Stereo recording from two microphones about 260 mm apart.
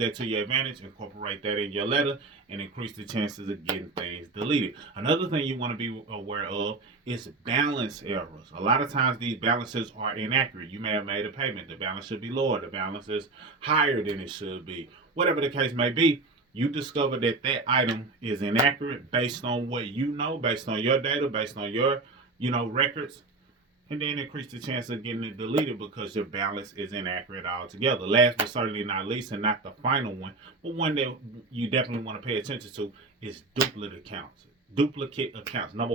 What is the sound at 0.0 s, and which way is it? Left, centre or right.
Speech, centre.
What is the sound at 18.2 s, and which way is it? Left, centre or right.
Speech, centre.